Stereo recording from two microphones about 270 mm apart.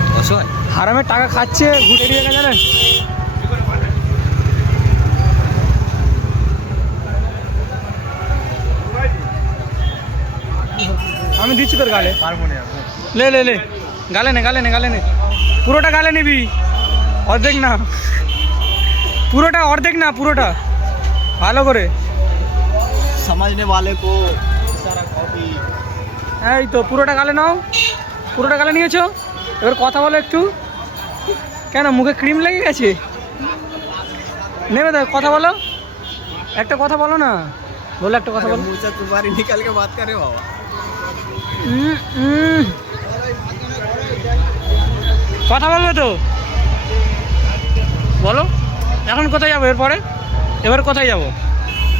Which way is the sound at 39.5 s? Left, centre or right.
Left.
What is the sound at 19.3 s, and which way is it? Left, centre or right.
Speech, centre.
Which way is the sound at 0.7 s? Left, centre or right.
Centre.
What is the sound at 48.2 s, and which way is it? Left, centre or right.
Speech, centre.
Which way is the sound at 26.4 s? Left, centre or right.
Centre.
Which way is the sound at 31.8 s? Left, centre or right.
Centre.